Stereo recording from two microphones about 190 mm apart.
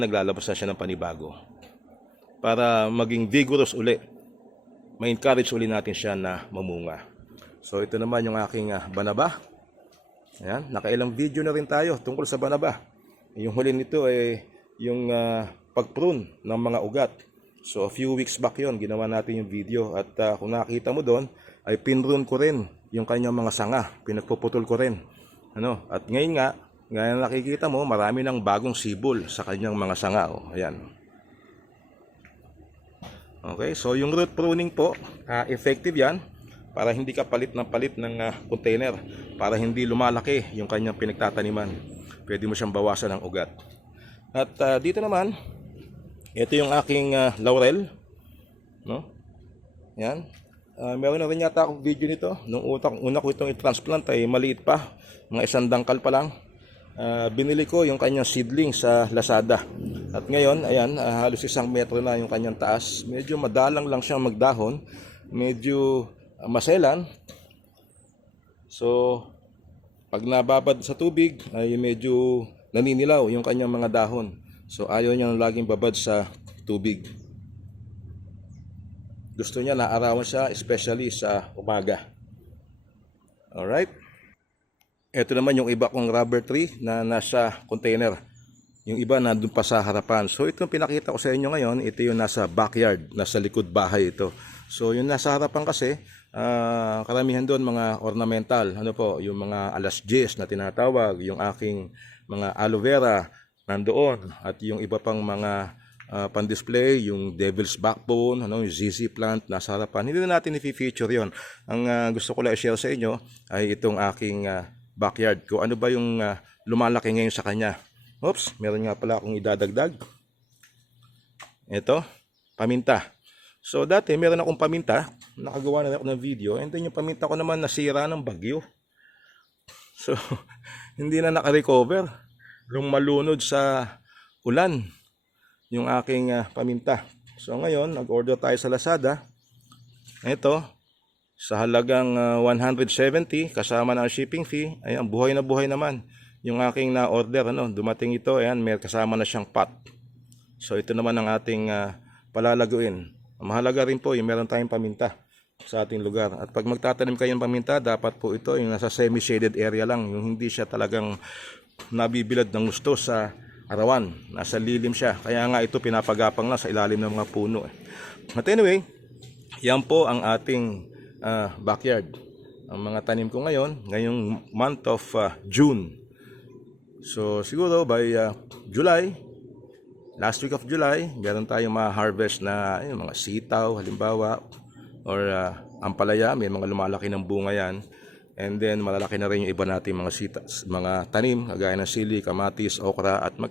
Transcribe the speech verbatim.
Naglalabas na siya ng panibago para maging vigorous uli. Ma-encourage uli natin siya na mamunga. So ito naman yung aking uh, banaba. Ayan, nakailang video na rin tayo tungkol sa banaba. Yung huli nito ay yung uh, pag-prune ng mga ugat. So a few weeks back yon, ginawa natin yung video. At uh, kung nakita mo doon, ay pinrune ko rin yung kanyang mga sanga. Pinagpuputol ko rin. Ano? At ngayon nga, ngayon nakikita mo, marami ng bagong sibol sa kanyang mga sanga. Oh, ayan. Okay, so yung root pruning po, uh, effective yan para hindi ka palit ng palit ng uh, container. Para hindi lumalaki yung kanyang pinagtataniman. Pwede mo siyang bawasan ng ugat. At uh, dito naman, ito yung aking uh, laurel. No? Yan. Uh, meron na rin yata akong video nito. Nung utang, una ko itong i-transplant ay maliit pa. Mga isang dangkal pa lang. Uh, binili ko yung kanyang seedling sa Lazada. At ngayon, ayan, uh, halos isang metro na yung kanyang taas. Medyo madalang lang siyang magdahon. Medyo uh, maselan. So, pag nababad sa tubig, ay medyo naninilaw yung kanyang mga dahon. So, ayaw niya laging babad sa tubig. Gusto niya na arawan siya, especially sa umaga. Alright? Ito naman yung iba kong rubber tree na nasa container. Yung iba nandun pa sa harapan. So, itong pinakita ko sa inyo ngayon, ito yung nasa backyard, nasa likod bahay ito. So, yung nasa harapan kasi, uh, karamihan doon mga ornamental. Ano po, yung mga alas diyes na tinatawag, yung aking mga aloe vera nandoon. At yung iba pang mga uh, pan-display, yung devil's backbone, ano, yung Z Z plant nasa harapan. Hindi na natin i-feature yon. Ang uh, gusto ko lang i-share sa inyo ay itong aking uh, backyard. Kung ano ba yung uh, lumalaki ngayon sa kanya. Oops, meron nga pala akong idadagdag. Ito, paminta. So dati meron akong paminta, nakagawa na ako ng video, and then yung paminta ko naman nasira ng bagyo. So, hindi na naka-recover. Lumalunod sa ulan yung aking uh, paminta. So ngayon, nag-order tayo sa Lazada. Ito, sa halagang uh, one hundred seventy kasama ng shipping fee. Ayan, buhay na buhay naman yung aking na-order. Ano, dumating ito, ayan, may kasama na siyang pot. So ito naman ang ating uh, palalaguin. Mahalaga rin po yung meron tayong paminta sa ating lugar. At pag magtatanim kayo ng paminta, dapat po ito yung nasa semi-shaded area lang. Yung hindi siya talagang nabibilad ng gusto sa arawan. Nasa lilim siya. Kaya nga ito pinapagapang lang sa ilalim ng mga puno. But anyway, yan po ang ating uh, backyard. Ang mga tanim ko ngayon, ngayong month of uh, June. So siguro by uh, July, last week of July, meron tayong ma-harvest na yung mga sitaw, halimbawa, or uh, ampalaya, may mga lumalaki ng bunga yan. And then malalaki na rin yung iba natin mga sita, mga tanim, kagaya ng sili, kamatis, okra, at mag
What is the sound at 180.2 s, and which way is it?
Speech, 15° left (ahead or behind).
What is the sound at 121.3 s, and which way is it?
Speech, 5° right (ahead or behind).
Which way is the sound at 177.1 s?
15° left (ahead or behind).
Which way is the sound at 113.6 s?
10° left (ahead or behind).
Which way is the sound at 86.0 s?
10° left (ahead or behind).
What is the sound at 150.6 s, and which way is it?
Speech, 5° right (ahead or behind).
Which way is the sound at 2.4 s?
5° right (ahead or behind).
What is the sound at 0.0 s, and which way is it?
A man's voice, 5° right (ahead or behind).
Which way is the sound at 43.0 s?
10° left (ahead or behind).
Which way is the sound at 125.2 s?
25° right (ahead or behind).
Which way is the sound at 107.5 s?
20° left (ahead or behind).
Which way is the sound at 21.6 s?
15° right (ahead or behind).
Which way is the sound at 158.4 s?
20° left (ahead or behind).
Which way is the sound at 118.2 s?
10° right (ahead or behind).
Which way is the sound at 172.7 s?
25° left (ahead or behind).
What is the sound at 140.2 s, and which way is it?
Speech, 5° right (ahead or behind).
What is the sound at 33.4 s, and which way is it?
Speech, 5° left (ahead or behind).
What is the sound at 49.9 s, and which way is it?
A man's voice, centre (ahead or behind).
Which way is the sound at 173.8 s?
10° left (ahead or behind).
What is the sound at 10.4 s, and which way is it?
Speech, 15° right (ahead or behind).